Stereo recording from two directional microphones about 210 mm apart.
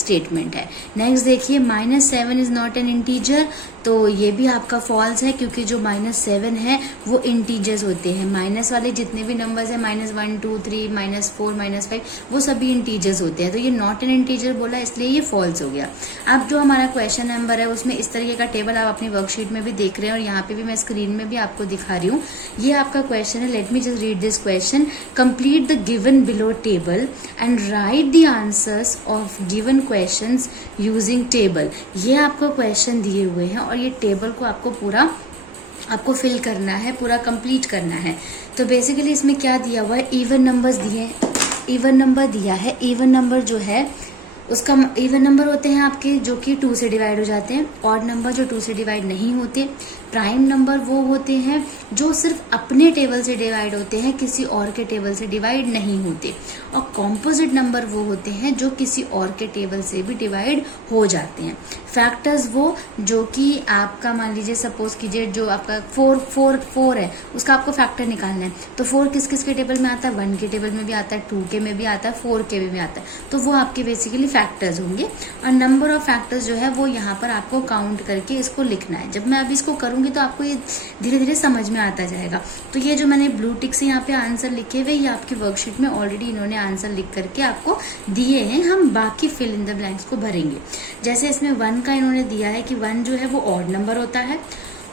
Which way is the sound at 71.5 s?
45° left (ahead or behind).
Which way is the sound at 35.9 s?
45° left (ahead or behind).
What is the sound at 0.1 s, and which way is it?
A woman's voice, 45° left (ahead or behind).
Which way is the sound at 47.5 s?
45° left (ahead or behind).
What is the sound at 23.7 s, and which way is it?
A woman's voice, 45° left (ahead or behind).